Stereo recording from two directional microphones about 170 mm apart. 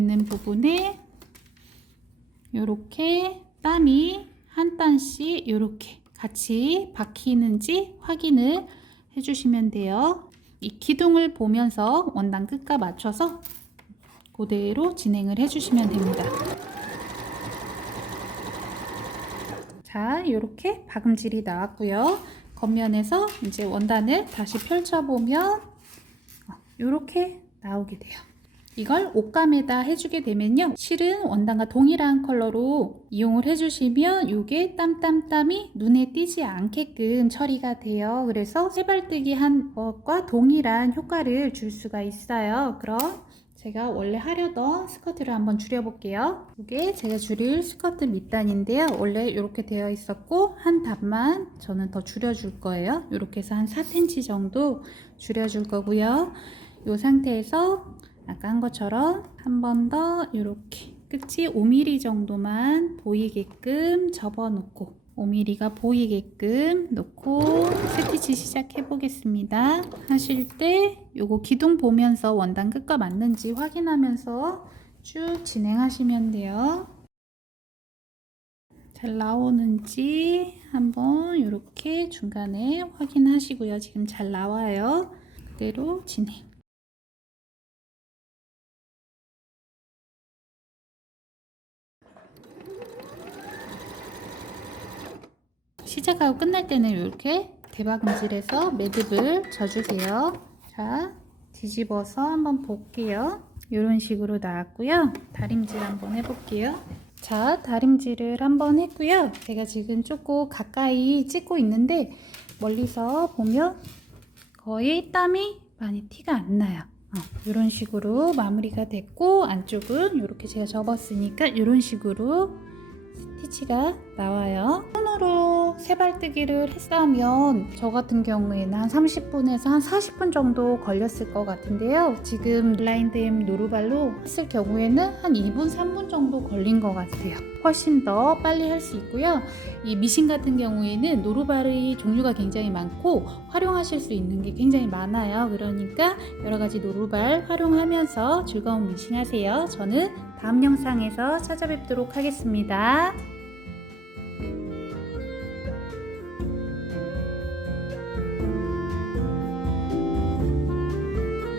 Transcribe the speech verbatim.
있는 부분에 이렇게 땀이 한 단씩 이렇게 같이 박히는지 확인을 해주시면 돼요. 이 기둥을 보면서 원단 끝과 맞춰서 그대로 진행을 해주시면 됩니다. 자, 이렇게 박음질이 나왔고요. 겉면에서 이제 원단을 다시 펼쳐보면 이렇게 나오게 돼요. 이걸 옷감에다 해주게 되면요, 실은 원단과 동일한 컬러로 이용을 해주시면 이게 땀땀땀이 눈에 띄지 않게끔 처리가 돼요. 그래서 세발뜨기 한 것과 동일한 효과를 줄 수가 있어요. 그럼 제가 원래 하려던 스커트를 한번 줄여볼게요. 이게 제가 줄일 스커트 밑단인데요. 원래 이렇게 되어 있었고 한 단만 저는 더 줄여줄 거예요. 이렇게 해서 한 사 센티미터 정도 줄여줄 거고요. 이 상태에서 아까 한 것처럼 한 번 더 이렇게 끝이 오 밀리미터 정도만 보이게끔 접어놓고 오 밀리미터가 보이게끔 놓고 스티치 시작해 보겠습니다. 하실 때 요거 기둥 보면서 원단 끝과 맞는지 확인하면서 쭉 진행하시면 돼요. 잘 나오는지 한번 이렇게 중간에 확인하시고요. 지금 잘 나와요. 그대로 진행. 시작하고 끝날 때는 이렇게 대박음질해서 매듭을 져주세요. 자, 뒤집어서 한번 볼게요. 이런 식으로 나왔고요. 다림질 한번 해볼게요. 자, 다림질을 한번 했고요. 제가 지금 조금 가까이 찍고 있는데 멀리서 보면 거의 땀이 많이 티가 안 나요. 어, 이런 식으로 마무리가 됐고 안쪽은 이렇게 제가 접었으니까 이런 식으로 스티치가 나와요. 손으로 세발뜨기를 했다면 저 같은 경우에는 한 삼십 분에서 한 사십 분 정도 걸렸을 것 같은데요. 지금 블라인드엠 노루발로 했을 경우에는 한 이 분, 삼 분 정도 걸린 것 같아요. 훨씬 더 빨리 할 수 있고요. 이 미신 같은 경우에는 노루발의 종류가 굉장히 많고 활용하실 수 있는 게 굉장히 많아요. 그러니까 여러가지 노루발 활용하면서 즐거운 미신 하세요. 저는 다음 영상에서 찾아뵙도록 하겠습니다.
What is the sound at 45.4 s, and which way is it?
A woman's voice, 25° right (ahead or behind).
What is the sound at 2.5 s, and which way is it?
A woman's voice, 30° right (ahead or behind).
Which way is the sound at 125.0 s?
50° right (ahead or behind).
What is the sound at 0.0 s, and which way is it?
A woman's voice, 45° right (ahead or behind).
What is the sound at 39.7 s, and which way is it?
A woman's voice, 15° right (ahead or behind).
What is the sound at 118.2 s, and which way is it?
Speech, 35° right (ahead or behind).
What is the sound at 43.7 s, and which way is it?
A woman's voice, 35° right (ahead or behind).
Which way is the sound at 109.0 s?
40° right (ahead or behind).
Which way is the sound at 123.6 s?
30° right (ahead or behind).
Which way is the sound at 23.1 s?
30° right (ahead or behind).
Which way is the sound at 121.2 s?
45° right (ahead or behind).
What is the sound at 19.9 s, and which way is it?
A woman's voice, 10° right (ahead or behind).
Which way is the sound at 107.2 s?
30° right (ahead or behind).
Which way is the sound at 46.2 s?
10° right (ahead or behind).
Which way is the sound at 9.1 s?
45° right (ahead or behind).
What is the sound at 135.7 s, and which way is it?
Speech, 45° right (ahead or behind).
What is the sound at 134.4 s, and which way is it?
Speech, 25° right (ahead or behind).